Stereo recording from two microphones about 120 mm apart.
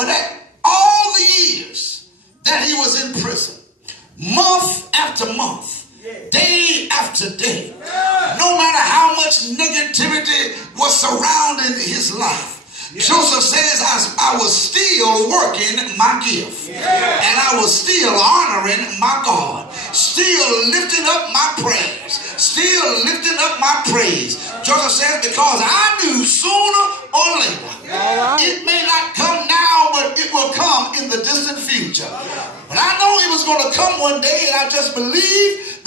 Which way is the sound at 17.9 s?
5° right (ahead or behind).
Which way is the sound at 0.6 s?
10° right (ahead or behind).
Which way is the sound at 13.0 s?
5° right (ahead or behind).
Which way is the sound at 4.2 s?
15° right (ahead or behind).